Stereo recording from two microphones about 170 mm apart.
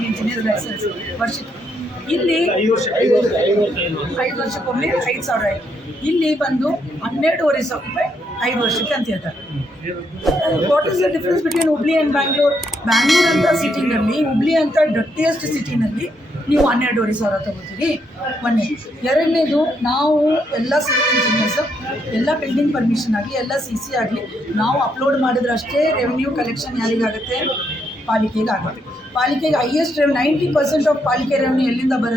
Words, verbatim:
Engineer licence ವರ್ಷಕ್ಕೆ. ಇಲ್ಲಿ ಐದು ವರ್ಷಕ್ಕೊಮ್ಮೆ ಐದು ಸಾವಿರ ಇಲ್ಲಿ ಬಂದು ಹನ್ನೆರಡೂವರೆ ಸಾವಿರ ರೂಪಾಯಿ ಐದು ವರ್ಷಕ್ಕೆ ಅಂತ ಹೇಳ್ತಾರೆ. What is the difference between Hubli and Bangalore? Bangalore ಅಂತ ಸಿಟಿನಲ್ಲಿ, ಹುಬ್ಳಿ ಅಂತ ಡಟ್ಟಿಯೆಸ್ಟ್ ಸಿಟಿನಲ್ಲಿ ನೀವು ಹನ್ನೆರಡೂವರೆ ಸಾವಿರ ತಗೋತೀರಿ ಮೊನ್ನೆ. ಎರಡನೇದು, ನಾವು ಎಲ್ಲ ಸಿವಿಲ್ ಇಂಜಿನಿಯರ್ಸು ಎಲ್ಲ ಬಿಲ್ಡಿಂಗ್ ಪರ್ಮಿಷನ್ ಆಗಲಿ ಎಲ್ಲ ಸಿ ಸಿ ಆಗಲಿ ನಾವು ಅಪ್ಲೋಡ್ ಮಾಡಿದ್ರೆ ಅಷ್ಟೇ ರೆವೆನ್ಯೂ ಕಲೆಕ್ಷನ್ ಯಾರಿಗಾಗುತ್ತೆ? ಪಾಲಿಕೆಗೆ ಆಗುತ್ತೆ. ಪಾಲಿಕೆಗೆ ಹೈಯೆಸ್ಟ್ ನೈಂಟಿ ಪರ್ಸೆಂಟ್ ಆಫ್ ಪಾಲಿಕೆ ರೆವೆನ್ಯೂ ಎಲ್ಲಿಂದ ಬರುತ್ತೆ?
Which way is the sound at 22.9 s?
Centre (ahead or behind).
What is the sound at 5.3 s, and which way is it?
Speech, 5° left (ahead or behind).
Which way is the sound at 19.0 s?
Centre (ahead or behind).